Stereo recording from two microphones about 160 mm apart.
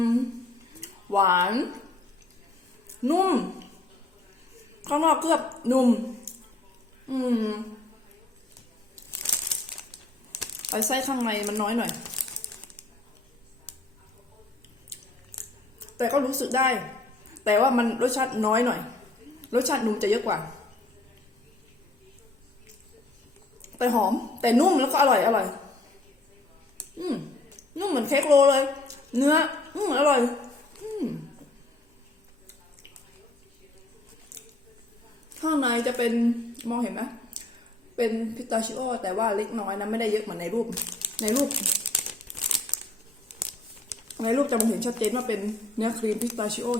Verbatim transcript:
หวานนุ่มข้างนอกเคลือบนุ่มอืมไอ้ไส้ข้างในมันน้อยหน่อยแต่ก็รู้สึกได้แต่ว่ามันรสชาติน้อยหน่อยรสชาตินุ่มจะเยอะกว่าแต่หอมแต่นุ่มแล้วก็อร่อยอร่อยอืมนุ่มเหมือนเค้กโรลเลยเนื้ออืมอร่อยอืมข้างในจะเป็นมองเห็นไหมเป็นพิสตาชิโอแต่ว่าเล็กน้อยนะไม่ได้เยอะเหมือนในรูปในรูปในรูปจะมองเห็นชัดเจนว่าเป็นเนื้อครีมพิสตาชิโอ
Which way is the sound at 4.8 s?
15° right (ahead or behind).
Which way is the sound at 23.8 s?
20° right (ahead or behind).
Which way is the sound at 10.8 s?
20° right (ahead or behind).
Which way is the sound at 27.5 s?
20° right (ahead or behind).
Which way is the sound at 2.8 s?
20° right (ahead or behind).